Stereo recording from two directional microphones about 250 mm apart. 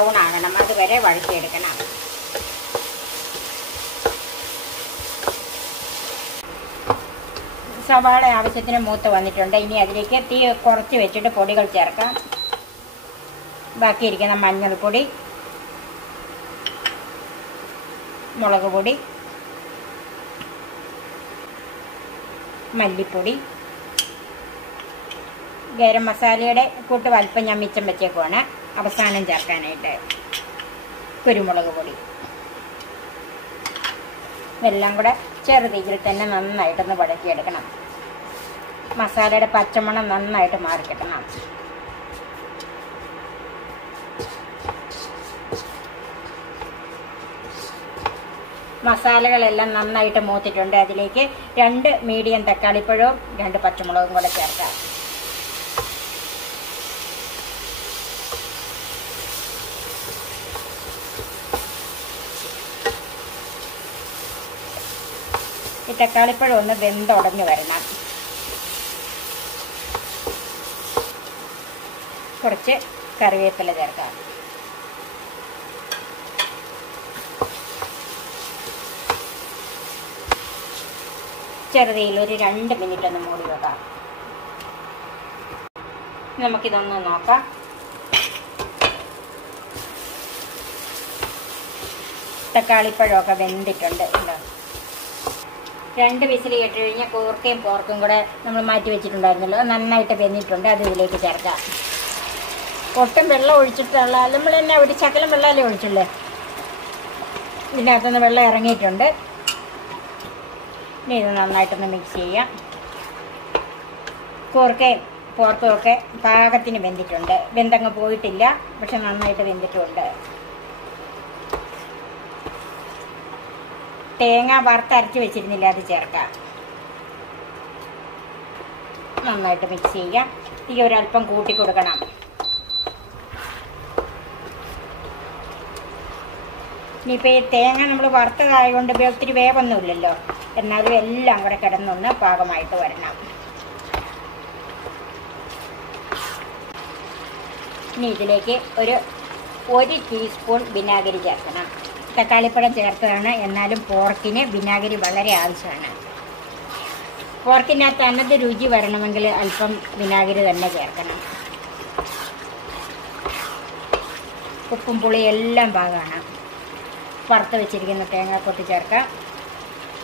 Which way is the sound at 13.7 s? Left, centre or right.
Left.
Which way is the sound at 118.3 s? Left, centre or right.
Left.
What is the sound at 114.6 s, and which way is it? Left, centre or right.
A woman's voice, left.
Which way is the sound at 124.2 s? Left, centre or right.
Left.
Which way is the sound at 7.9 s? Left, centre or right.
Centre.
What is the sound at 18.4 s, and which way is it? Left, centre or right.
A woman's voice, left.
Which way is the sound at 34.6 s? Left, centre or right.
Centre.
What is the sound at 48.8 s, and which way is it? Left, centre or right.
A woman's voice, centre.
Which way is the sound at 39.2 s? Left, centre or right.
Centre.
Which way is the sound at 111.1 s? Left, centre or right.
Left.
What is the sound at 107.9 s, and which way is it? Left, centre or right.
A woman's voice, left.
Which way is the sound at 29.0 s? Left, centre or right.
Left.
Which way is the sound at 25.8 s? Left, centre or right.
Centre.